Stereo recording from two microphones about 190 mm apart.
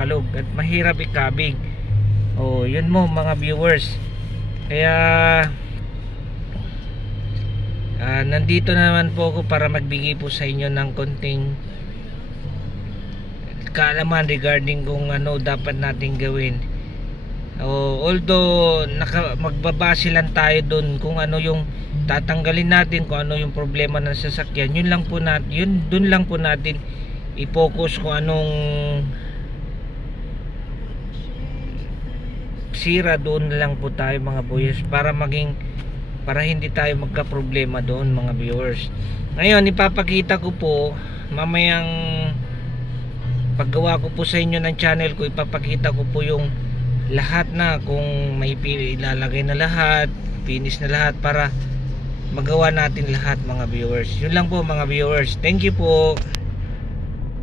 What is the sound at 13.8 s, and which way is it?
Speech, 5° right (ahead or behind).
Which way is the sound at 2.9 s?
25° left (ahead or behind).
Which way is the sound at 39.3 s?
5° right (ahead or behind).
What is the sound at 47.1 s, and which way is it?
Speech, 5° right (ahead or behind).